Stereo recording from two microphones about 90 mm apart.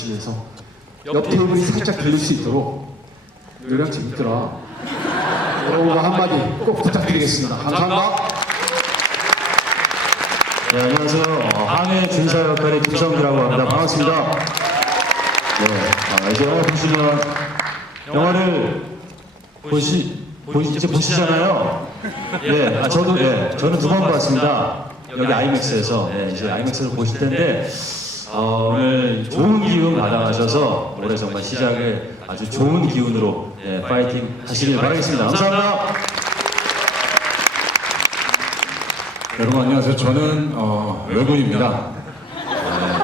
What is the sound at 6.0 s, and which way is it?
A man's voice, 45° right (ahead or behind).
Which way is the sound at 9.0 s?
50° right (ahead or behind).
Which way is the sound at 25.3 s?
35° right (ahead or behind).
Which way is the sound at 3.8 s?
40° right (ahead or behind).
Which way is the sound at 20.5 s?
35° right (ahead or behind).